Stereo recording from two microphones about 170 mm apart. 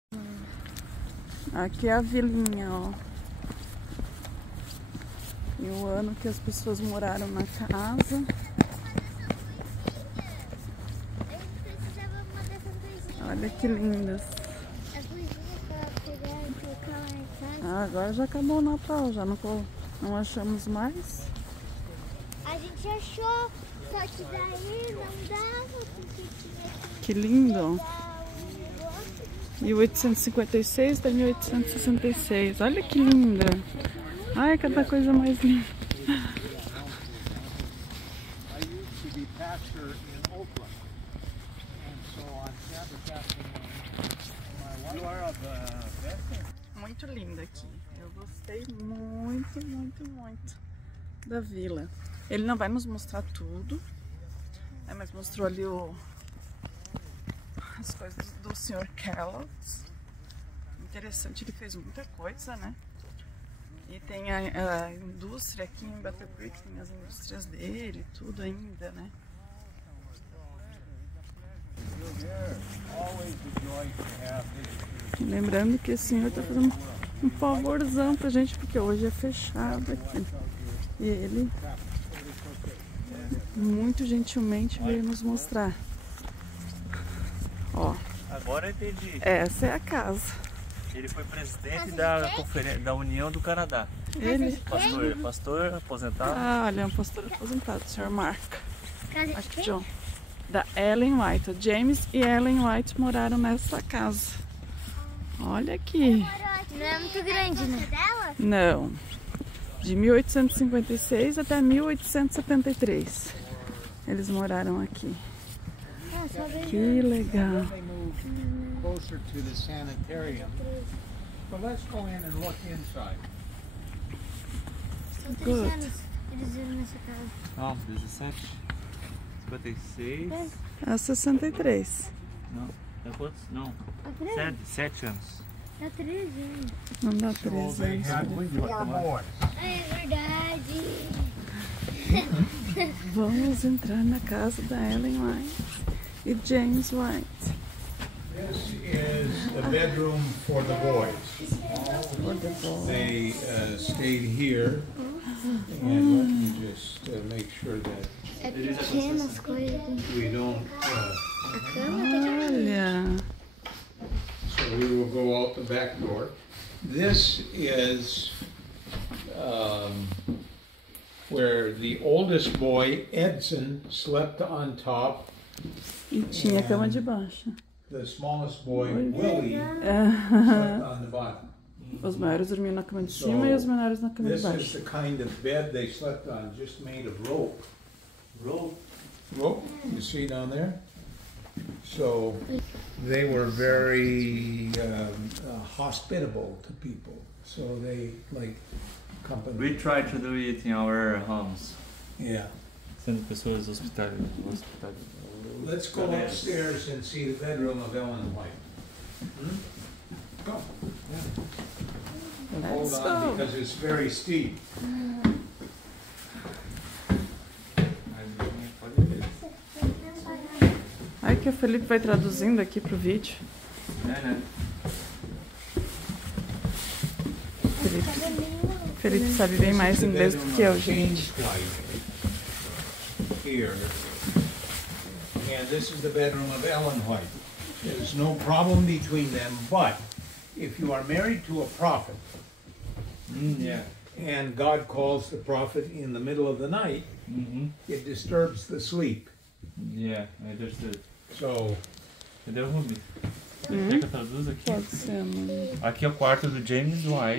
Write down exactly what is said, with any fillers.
Aqui é a vilinha, ó. E o ano que as pessoas moraram na casa. Olha que lindas. Ah, agora já acabou o Natal, já não, não achamos mais. A gente achou, só que daí não dava porque tinha que... Que lindo! mil oitocentos e cinquenta e seis até mil oitocentos e sessenta e seis. Olha que linda! Ai, cada coisa mais linda. Muito linda aqui. Eu gostei muito, muito, muito da vila. Ele não vai nos mostrar tudo, né, mas mostrou ali o, as coisas do senhor Kellogg's. Interessante, ele fez muita coisa, né? E tem a, a indústria aqui em Battle Creek, tem as indústrias dele, tudo ainda, né? Lembrando que esse senhor tá fazendo um favorzão pra gente, porque hoje é fechado aqui. E ele muito gentilmente veio nos mostrar. Ó. Agora eu entendi. Essa é a casa. Ele foi presidente da, da União do Canadá. Ele? Pastor, pastor aposentado. Ah, olha, é um pastor aposentado, o senhor Mark. Mark John. Da Ellen White. O James e Ellen White moraram nessa casa. Olha aqui. Não é muito grande, né? Não. De mil oitocentos e cinquenta e seis até mil oitocentos e setenta e três. Eles moraram aqui. Que legal. Good. Ó, dezessete, cinquenta e seis. É sessenta e três. Não, é quantos? Não. Sete, sete anos. Dá treze anos. Não dá treze anos. É verdade. Vamos entrar na casa da Ellen White e James White. This is a bedroom for the boys. For the boys. They uh, stayed here. And let me just uh, make sure that é pequenas coisas. We don't. Uh, a cama. Olha. So we will go out the back door. This is um, where the oldest boy, Edson, slept on top. E tinha cama de baixo. The smallest boy, Willie, slept on the bottom. Os maiores dormiam na cama de cima so, e os menores na cama de baixo. This is the kind of bed they slept on, just made of rope. Rope? Rope, you see down there? So they were very um, uh, hospitable to people. So they like company. We try to do it in our homes. Yeah. Sendo pessoas hospitalizadas. Let's go upstairs and see the bedroom of Ellen White. Hmm? Go. Yeah. Hold on, go. Because it's very steep. Ai, que o Felipe vai traduzindo aqui pro vídeo. É, né? Felipe, Felipe sabe bem mais inglês do que eu, gente. Here. And this is the bedroom of Ellen White. There's no problem between them, but if you are married to a prophet, mm, yeah, and God calls the prophet in the middle of the night, mm-hmm, it disturbs the sleep. Yeah, I understood. So, cadê o Ruby? Hum? Quer que eu traduza aqui? Pode ser, mano. Aqui é o quarto do James White.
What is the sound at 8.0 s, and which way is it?
Speech, 70° left (ahead or behind).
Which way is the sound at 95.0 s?
25° right (ahead or behind).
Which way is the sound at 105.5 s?
Centre (ahead or behind).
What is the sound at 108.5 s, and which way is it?
Speech, centre (ahead or behind).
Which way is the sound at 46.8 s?
5° right (ahead or behind).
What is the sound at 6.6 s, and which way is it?
Speech, 15° left (ahead or behind).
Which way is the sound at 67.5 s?
Centre (ahead or behind).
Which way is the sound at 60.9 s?
5° left (ahead or behind).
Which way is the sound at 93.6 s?
20° right (ahead or behind).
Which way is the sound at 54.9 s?
Centre (ahead or behind).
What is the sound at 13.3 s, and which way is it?
Speech, 15° left (ahead or behind).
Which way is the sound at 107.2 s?
5° right (ahead or behind).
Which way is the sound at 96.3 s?
Centre (ahead or behind).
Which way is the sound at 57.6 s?
Centre (ahead or behind).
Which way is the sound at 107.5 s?
15° left (ahead or behind).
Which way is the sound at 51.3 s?
5° right (ahead or behind).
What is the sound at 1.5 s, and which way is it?
Speech, 15° left (ahead or behind).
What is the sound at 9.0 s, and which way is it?
Run, 45° left (ahead or behind).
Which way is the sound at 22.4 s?
40° left (ahead or behind).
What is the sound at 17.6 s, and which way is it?
Speech, 20° left (ahead or behind).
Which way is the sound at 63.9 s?
5° left (ahead or behind).